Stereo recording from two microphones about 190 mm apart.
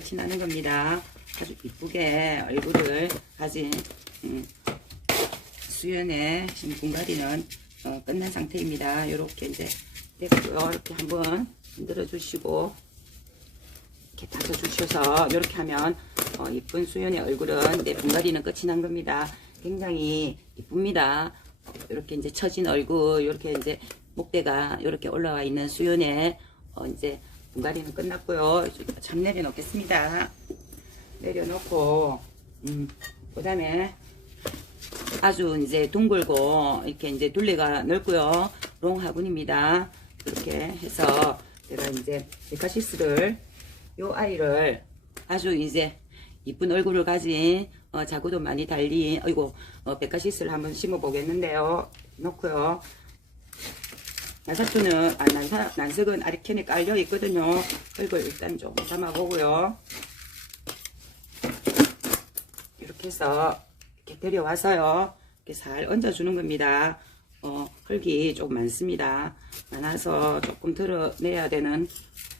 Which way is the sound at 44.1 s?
25° right (ahead or behind).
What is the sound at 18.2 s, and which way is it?
Speech, 25° right (ahead or behind).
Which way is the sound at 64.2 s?
10° right (ahead or behind).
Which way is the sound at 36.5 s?
35° right (ahead or behind).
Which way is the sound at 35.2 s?
30° right (ahead or behind).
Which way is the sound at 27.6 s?
25° right (ahead or behind).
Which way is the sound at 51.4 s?
15° right (ahead or behind).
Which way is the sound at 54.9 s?
35° right (ahead or behind).